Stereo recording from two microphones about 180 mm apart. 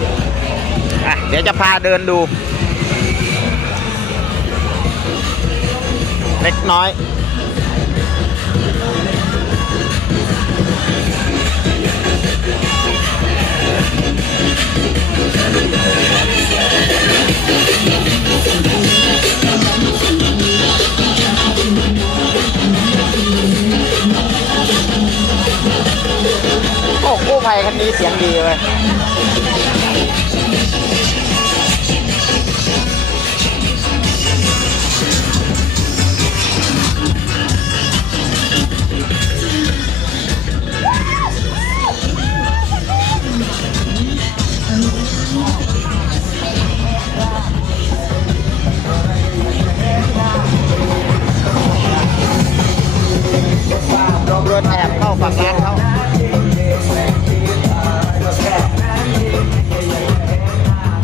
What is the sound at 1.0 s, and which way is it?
Speech, 5° right (ahead or behind).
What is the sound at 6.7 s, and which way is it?
Speech, 20° left (ahead or behind).